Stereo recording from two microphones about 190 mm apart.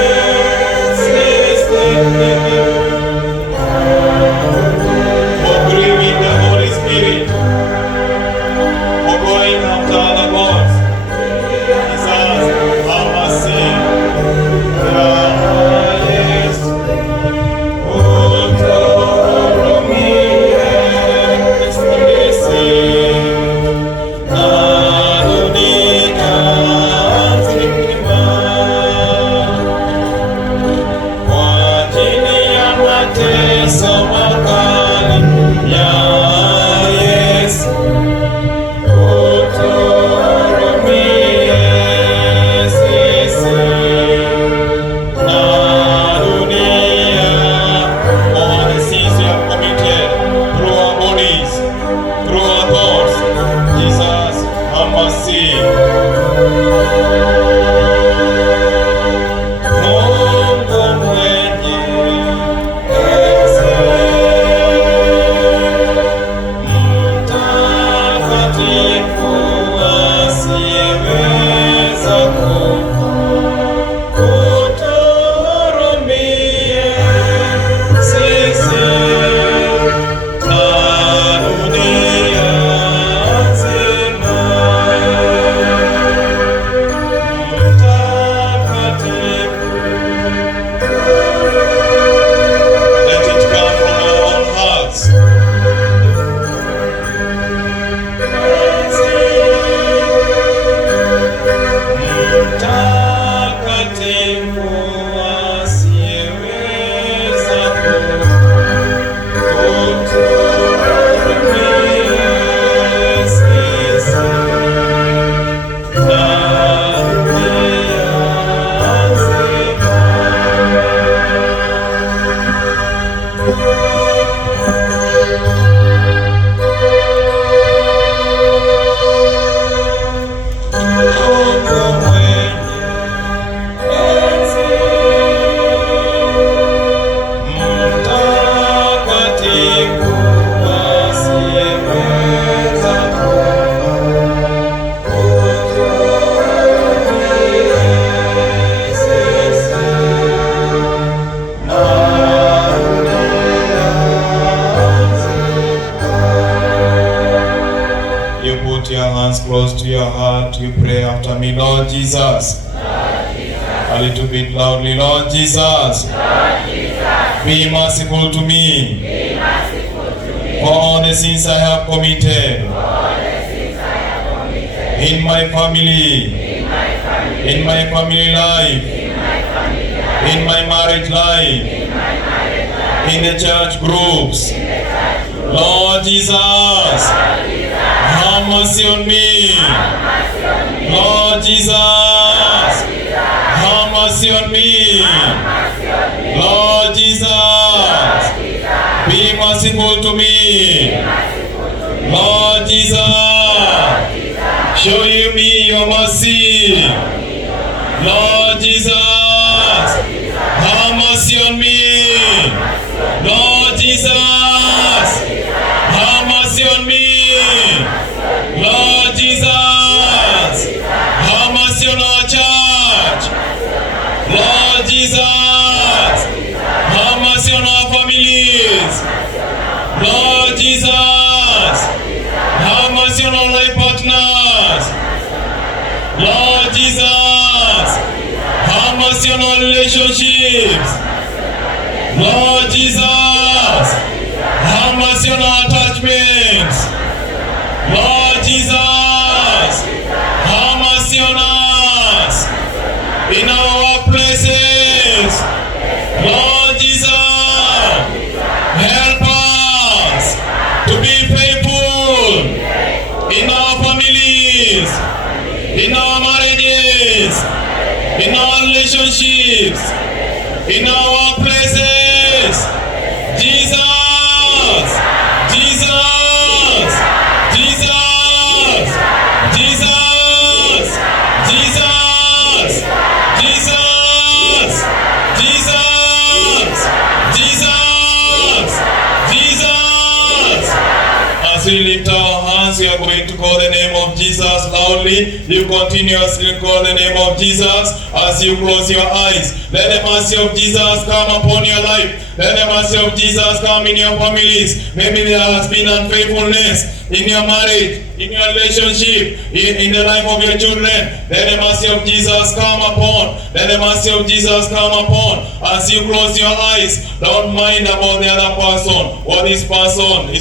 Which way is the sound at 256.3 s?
30° left (ahead or behind).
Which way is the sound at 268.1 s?
35° left (ahead or behind).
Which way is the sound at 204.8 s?
35° left (ahead or behind).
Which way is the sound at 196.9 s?
70° left (ahead or behind).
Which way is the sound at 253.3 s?
35° left (ahead or behind).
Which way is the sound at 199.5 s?
30° left (ahead or behind).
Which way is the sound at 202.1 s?
30° left (ahead or behind).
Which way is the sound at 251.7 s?
35° left (ahead or behind).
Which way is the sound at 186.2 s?
30° left (ahead or behind).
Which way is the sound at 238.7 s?
35° left (ahead or behind).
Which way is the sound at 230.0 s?
30° left (ahead or behind).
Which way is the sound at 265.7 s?
30° left (ahead or behind).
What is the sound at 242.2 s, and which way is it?
Speech, 30° left (ahead or behind).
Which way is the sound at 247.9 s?
35° left (ahead or behind).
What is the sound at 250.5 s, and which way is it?
Music, 35° left (ahead or behind).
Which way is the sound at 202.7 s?
30° left (ahead or behind).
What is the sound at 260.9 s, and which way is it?
Music, 30° left (ahead or behind).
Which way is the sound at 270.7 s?
35° left (ahead or behind).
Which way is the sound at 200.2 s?
75° left (ahead or behind).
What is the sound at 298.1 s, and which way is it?
A man's voice, 30° left (ahead or behind).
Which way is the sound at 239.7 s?
35° left (ahead or behind).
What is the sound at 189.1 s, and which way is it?
A man's voice, 75° left (ahead or behind).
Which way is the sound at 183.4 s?
30° left (ahead or behind).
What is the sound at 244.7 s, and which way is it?
Music, 35° left (ahead or behind).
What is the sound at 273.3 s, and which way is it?
Music, 35° left (ahead or behind).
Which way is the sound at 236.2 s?
35° left (ahead or behind).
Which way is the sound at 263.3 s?
35° left (ahead or behind).